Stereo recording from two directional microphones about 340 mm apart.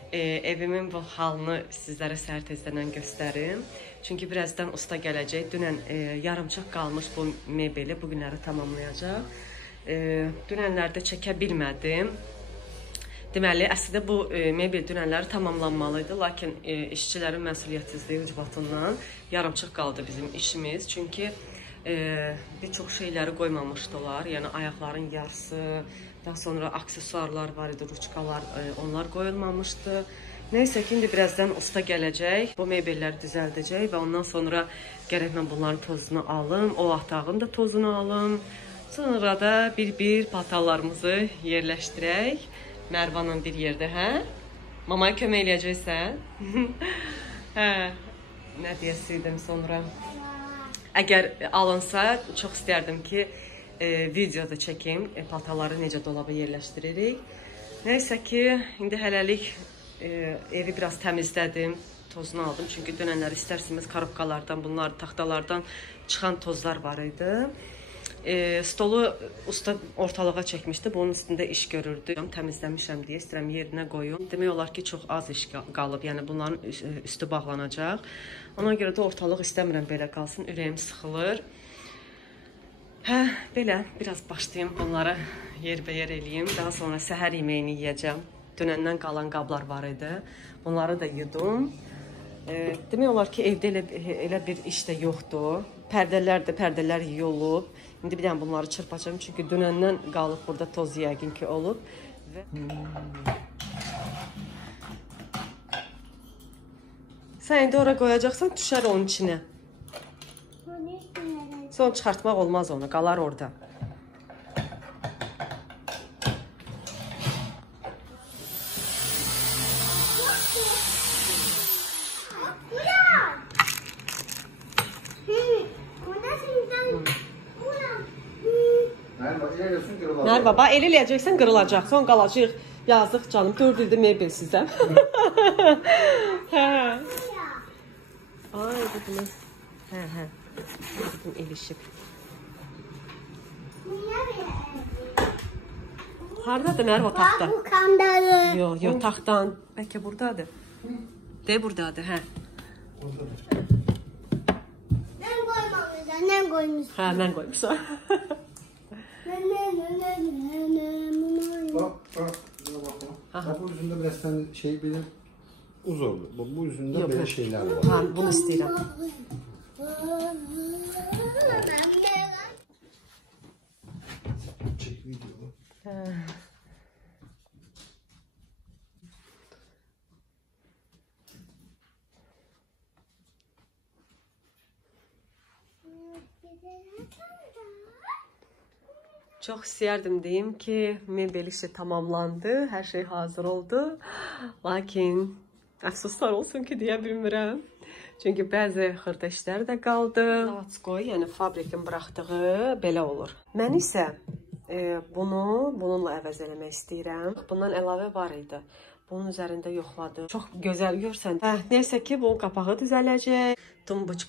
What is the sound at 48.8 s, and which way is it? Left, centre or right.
Speech, centre.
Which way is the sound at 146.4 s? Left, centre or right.
Centre.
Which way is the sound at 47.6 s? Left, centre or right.
Centre.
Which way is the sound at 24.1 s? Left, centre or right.
Centre.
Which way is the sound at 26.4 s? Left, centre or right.
Centre.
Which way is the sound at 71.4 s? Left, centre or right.
Centre.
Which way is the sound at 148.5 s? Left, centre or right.
Centre.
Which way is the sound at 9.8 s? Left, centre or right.
Centre.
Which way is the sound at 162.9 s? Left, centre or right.
Centre.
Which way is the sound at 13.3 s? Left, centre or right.
Centre.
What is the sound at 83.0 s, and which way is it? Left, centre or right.
A woman's voice, centre.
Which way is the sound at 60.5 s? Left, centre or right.
Centre.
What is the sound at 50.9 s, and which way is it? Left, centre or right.
A woman's voice, centre.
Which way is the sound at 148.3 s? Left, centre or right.
Centre.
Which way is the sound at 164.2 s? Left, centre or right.
Centre.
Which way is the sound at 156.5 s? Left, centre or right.
Centre.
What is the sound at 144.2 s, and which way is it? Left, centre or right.
Children playing, centre.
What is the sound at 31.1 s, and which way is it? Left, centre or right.
A woman's voice, centre.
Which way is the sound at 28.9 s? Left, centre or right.
Centre.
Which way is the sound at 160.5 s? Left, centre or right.
Centre.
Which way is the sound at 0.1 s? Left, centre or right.
Centre.